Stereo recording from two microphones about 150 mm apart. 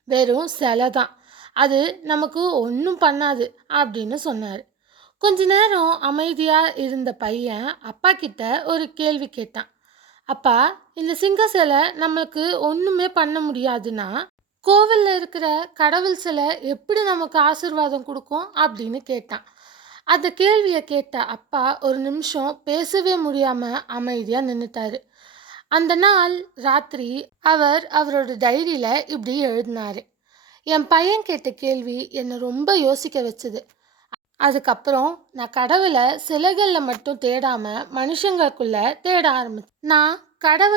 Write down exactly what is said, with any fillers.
வெறும் சிலை தான், அது நமக்கு ஒன்றும் பண்ணாது அப்படின்னு சொன்னார். கொஞ்ச நேரம் அமைதியாக இருந்த பையன் அப்பா கிட்ட ஒரு கேள்வி கேட்டான். அப்பா, இந்த சிங்க சிலை நம்மளுக்கு ஒன்றுமே பண்ண முடியாதுன்னா கோவிலில் இருக்கிற கடவுள் சிலை எப்படி நமக்கு ஆசீர்வாதம் கொடுக்கும் அப்படின்னு கேட்டான். அந்த கேள்வியை கேட்ட அப்பா ஒரு நிமிஷம் பேசவே முடியாமல் அமைதியாக நின்றுட்டாரு. அந்த நாள் ராத்திரி அவர் அவரோட டைரியில் இப்படி எழுதினார். என் பையன் கேட்ட கேள்வி என்னை ரொம்ப யோசிக்க வச்சுது. அதுக்கப்புறம் நான் கடவுளை சிலைகளில் மட்டும் தேடாமல் மனுஷங்களுக்குள்ள தேட ஆரம்பிச்சேன். நான் கடவுள்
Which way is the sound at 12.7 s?
20° right (ahead or behind).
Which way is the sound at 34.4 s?
35° right (ahead or behind).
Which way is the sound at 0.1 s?
30° right (ahead or behind).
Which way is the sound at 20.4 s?
35° right (ahead or behind).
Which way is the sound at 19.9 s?
30° right (ahead or behind).